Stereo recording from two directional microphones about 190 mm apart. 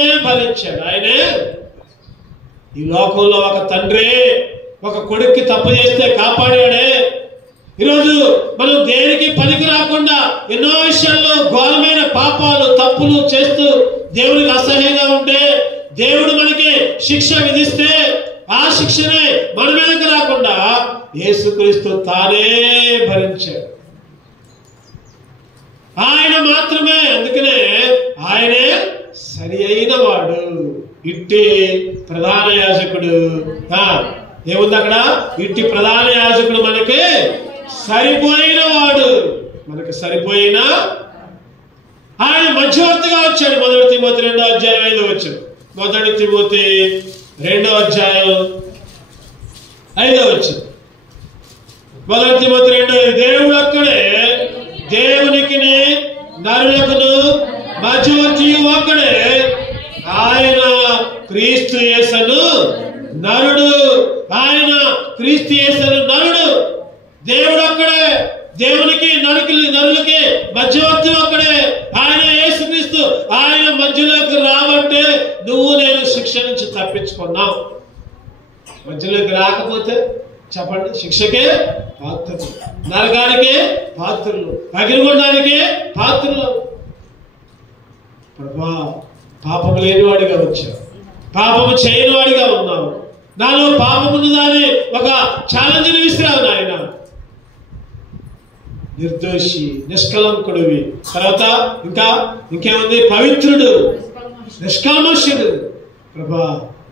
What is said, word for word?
భరించాడు. ఆయనే ఈ లోకంలో ఒక తండ్రి ఒక కొడుక్కి తప్పు చేస్తే కాపాడాడే. ఈరోజు మనం దేనికి పనికి రాకుండా ఎన్నో విషయాల్లో ఘోరమైన పాపాలు తప్పులు చేస్తూ దేవునికి అసహ్యంగా ఉంటే దేవుడు మనకి శిక్ష విధిస్తే ఆ శిక్షనే మన మీదకి రాకుండా యేసుక్రీస్తు తానే భరించాడు. ఆయన మాత్రమే, అందుకనే ఆయనే సరి అయిన వాడు, ఇట్టి ప్రధాన యాజకుడు. ఏముంది అక్కడ? ఇట్టి ప్రధాన యాజకుడు మనకి సరిపోయిన వాడు, మనకి సరిపోయిన ఆయన మధ్యవర్తిగా వచ్చాడు. మొదటి తిమోతి రెండో అధ్యాయం ఐదో వచ్చాడు. మొదటి తిమోతి రెండో అధ్యాయం ఐదో వచ్చాడు. మొదటి తిమోతి రెండో, దేవుడు ఒక్కడే, దేవునికి నరులకును మధ్యవర్తి ఒక్కడే, ఆయన క్రీస్తు యేసును నరుడు. ఆయన క్రీస్తు యేసును నరుడు. దేవుడు ఒక్కడే, దేవునికి నరుకి నరులకి మధ్యవర్తి ఒక్కడే, ఆయన యేసుక్రీస్తు. ఆయన మధ్యలోకి రావంటే నువ్వు నేను శిక్ష నుంచి తప్పించుకున్నావు. మధ్యలోకి రాకపోతే చెప్పండి, శిక్షకే పాత్రలు, నరకానికి పాత్రలు, అగ్నిగుండానికి పాత్రలు. ప్రభా, పాపము లేనివాడిగా వచ్చావు, పాపము చేయని వాడిగా ఉన్నావు, నాలో పాపమున్నదాన్ని ఒక ఛాలెంజ్ విసిరావు నాయన. నిర్దోషి, నిష్కలంకుడివి. తర్వాత ఇంకా ఇంకేముంది? పవిత్రుడు, నిష్కల్మషుడు. ప్రభా,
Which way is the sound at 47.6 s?
35° right (ahead or behind).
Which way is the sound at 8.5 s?
35° right (ahead or behind).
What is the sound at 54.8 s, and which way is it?
Mantra, 35° right (ahead or behind).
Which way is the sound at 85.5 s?
35° right (ahead or behind).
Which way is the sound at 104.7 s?
35° right (ahead or behind).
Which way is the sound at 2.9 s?
35° right (ahead or behind).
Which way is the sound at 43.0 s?
35° right (ahead or behind).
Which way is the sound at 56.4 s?
35° right (ahead or behind).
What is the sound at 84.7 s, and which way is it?
A man's voice, 35° right (ahead or behind).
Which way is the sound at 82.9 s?
35° right (ahead or behind).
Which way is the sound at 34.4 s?
35° right (ahead or behind).